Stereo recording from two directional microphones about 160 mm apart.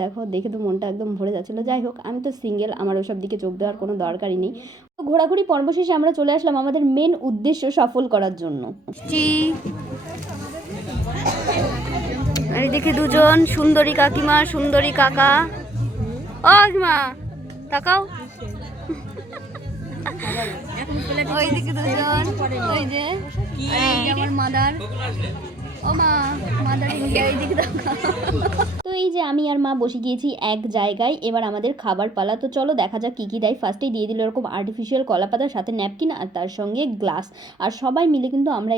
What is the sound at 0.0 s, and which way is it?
A woman's voice, 25° right (ahead or behind).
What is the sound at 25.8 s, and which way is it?
Speech, 65° right (ahead or behind).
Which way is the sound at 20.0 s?
10° left (ahead or behind).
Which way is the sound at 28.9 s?
25° right (ahead or behind).